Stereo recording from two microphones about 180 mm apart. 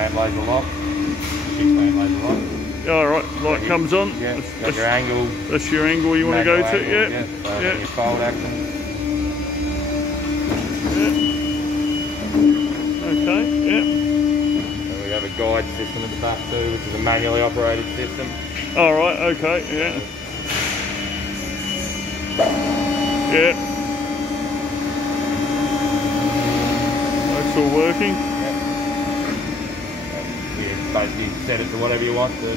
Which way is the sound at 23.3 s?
Centre (ahead or behind).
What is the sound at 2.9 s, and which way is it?
Speech, 5° right (ahead or behind).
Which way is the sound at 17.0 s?
20° right (ahead or behind).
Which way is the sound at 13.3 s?
10° left (ahead or behind).